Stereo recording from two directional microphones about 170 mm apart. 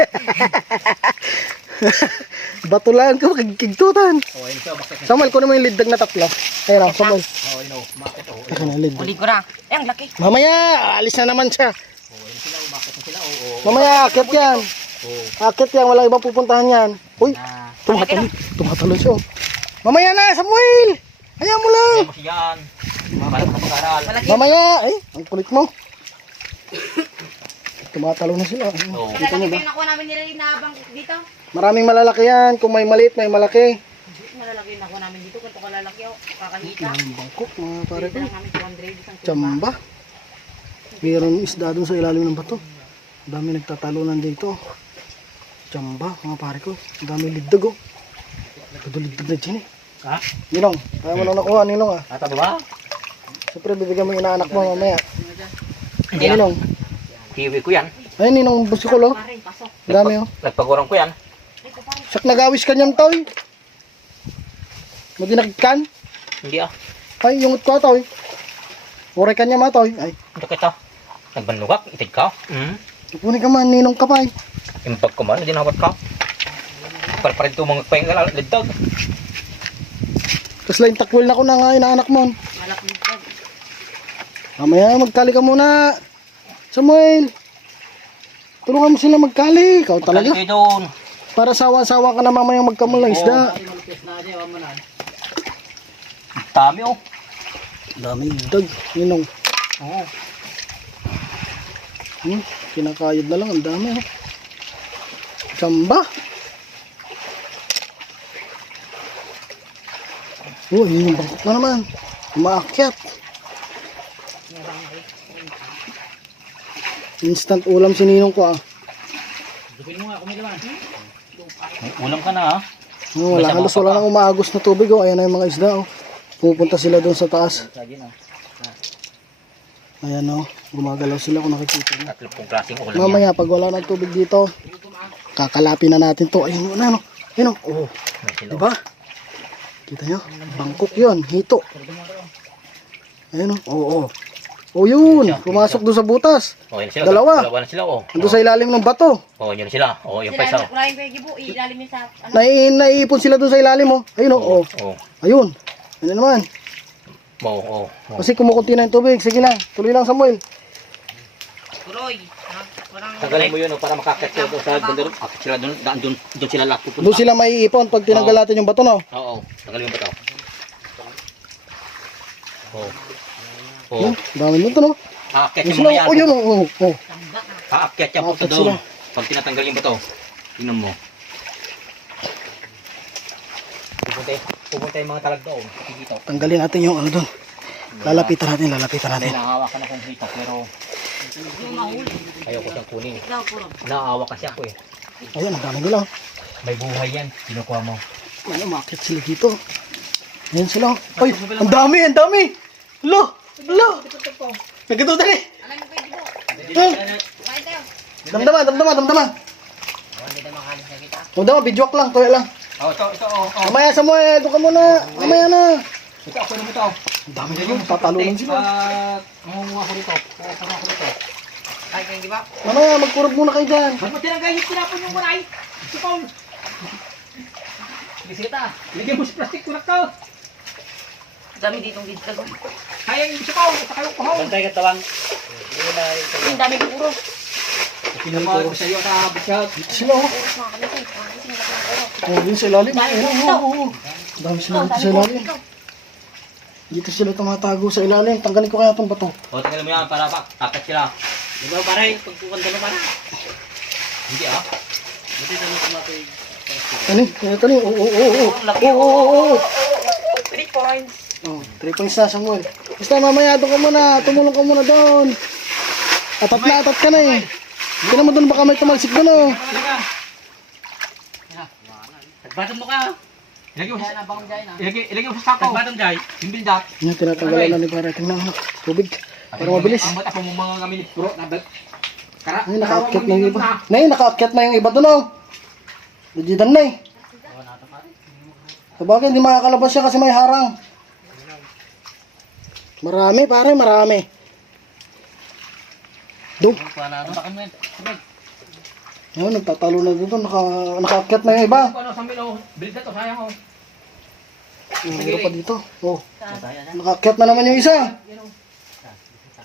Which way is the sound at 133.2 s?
25° left (ahead or behind).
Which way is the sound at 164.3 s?
Centre (ahead or behind).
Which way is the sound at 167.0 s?
35° left (ahead or behind).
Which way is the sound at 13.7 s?
20° left (ahead or behind).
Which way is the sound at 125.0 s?
20° left (ahead or behind).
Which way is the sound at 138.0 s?
65° right (ahead or behind).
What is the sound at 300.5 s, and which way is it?
A man's voice, 10° left (ahead or behind).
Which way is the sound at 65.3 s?
25° left (ahead or behind).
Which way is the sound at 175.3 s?
50° right (ahead or behind).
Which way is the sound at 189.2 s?
50° right (ahead or behind).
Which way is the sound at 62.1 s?
20° left (ahead or behind).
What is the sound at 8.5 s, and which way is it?
Speech, 25° left (ahead or behind).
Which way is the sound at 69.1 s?
20° left (ahead or behind).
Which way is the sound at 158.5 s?
30° left (ahead or behind).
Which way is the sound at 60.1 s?
20° left (ahead or behind).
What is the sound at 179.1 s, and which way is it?
Speech, 70° right (ahead or behind).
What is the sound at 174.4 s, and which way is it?
A man's voice, 35° left (ahead or behind).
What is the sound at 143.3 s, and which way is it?
Speech, 20° left (ahead or behind).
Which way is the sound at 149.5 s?
10° right (ahead or behind).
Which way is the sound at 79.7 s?
55° right (ahead or behind).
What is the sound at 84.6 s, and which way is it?
Speech, 20° left (ahead or behind).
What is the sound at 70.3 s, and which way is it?
Speech, centre (ahead or behind).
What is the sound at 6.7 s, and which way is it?
Speech, 25° left (ahead or behind).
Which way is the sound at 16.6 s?
20° left (ahead or behind).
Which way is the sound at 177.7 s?
60° right (ahead or behind).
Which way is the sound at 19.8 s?
10° left (ahead or behind).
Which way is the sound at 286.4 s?
15° left (ahead or behind).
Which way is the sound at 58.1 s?
25° left (ahead or behind).